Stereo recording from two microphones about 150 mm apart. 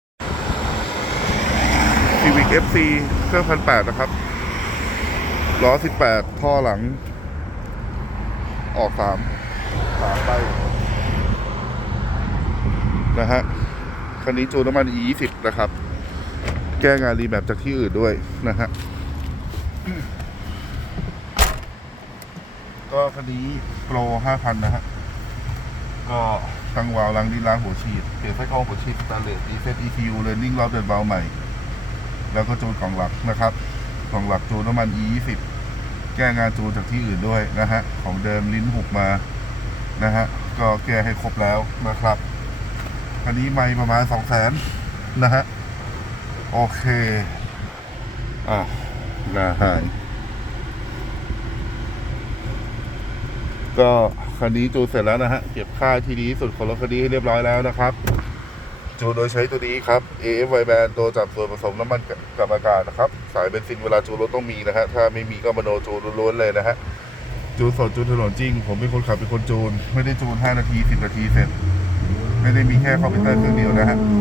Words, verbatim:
Civic เอฟ ซี เครื่องพันแปดนะครับล้อสิบแปดท่อหลังออกสามสามไปนะฮะคันนี้จูนน้ำมัน อี ยี่สิบ นะครับแก้งานรีแมปจากที่อื่นด้วยนะฮะก็คันนี้โปร ห้าพัน นะฮะก็ตั้งวาล์วล้างลิ้นล้างหัวฉีดเปลี่ยนไส้กรองหัวฉีดสแตนเลสรีเซ็ต อี ซี ยู เลยนิ่งรอบเดินเบาใหม่แล้วก็จูนกล่องหลักนะครับกล่องหลักจูนน้ำมัน อี ยี่สิบ แก้งานจูนจากที่อื่นด้วยนะฮะของเดิมลิ้นหุบมานะฮะก็แก้ให้ครบแล้วนะครับคันนี้ไม่ประมาณ สองแสน นะฮะโอเคอ่ะน่าหายก็คันนี้จูนเสร็จแล้วนะฮะเก็บค่าที่ดีที่สุดของรถคันนี้ให้เรียบร้อยแล้วนะครับจูนโดยใช้ตัวนี้ครับ เอ เอฟ ไว Band ตัวจับส่วนผสมน้ำมันกับอากาศนะครับสายเบนซินเวลาจูนรถต้องมีนะฮะถ้าไม่มีก็มโนจูนล้วนๆเลยนะฮะจูนสดจูนถนนจริงผมเป็นคนขับเป็นคนจูนไม่ได้จูนห้านาทีสิบนาทีเสร็จไม่ได้มีแค่คอมพิวเตอร์เครื่องเดียวนะฮะ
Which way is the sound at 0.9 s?
45° left (ahead or behind).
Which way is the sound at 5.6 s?
15° left (ahead or behind).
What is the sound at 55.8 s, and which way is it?
Speech, 5° right (ahead or behind).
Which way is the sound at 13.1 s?
5° left (ahead or behind).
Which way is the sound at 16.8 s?
10° right (ahead or behind).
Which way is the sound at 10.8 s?
55° right (ahead or behind).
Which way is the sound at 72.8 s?
Centre (ahead or behind).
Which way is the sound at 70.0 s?
10° left (ahead or behind).